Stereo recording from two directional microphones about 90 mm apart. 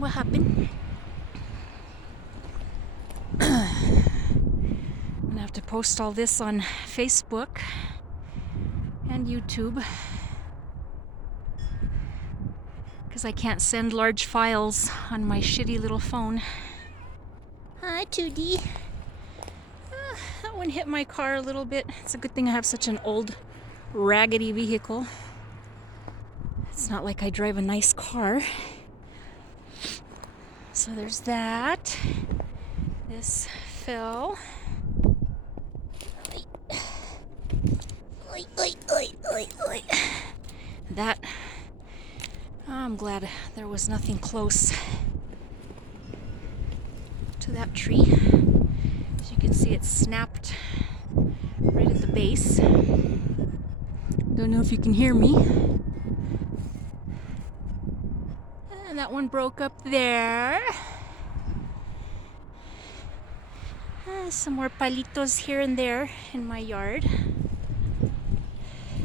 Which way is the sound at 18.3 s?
30° left (ahead or behind).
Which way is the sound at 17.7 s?
35° left (ahead or behind).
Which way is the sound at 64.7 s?
15° left (ahead or behind).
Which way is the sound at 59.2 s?
25° right (ahead or behind).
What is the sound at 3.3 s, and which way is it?
Sigh, 45° left (ahead or behind).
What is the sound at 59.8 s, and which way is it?
Speech, 10° right (ahead or behind).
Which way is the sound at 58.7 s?
45° right (ahead or behind).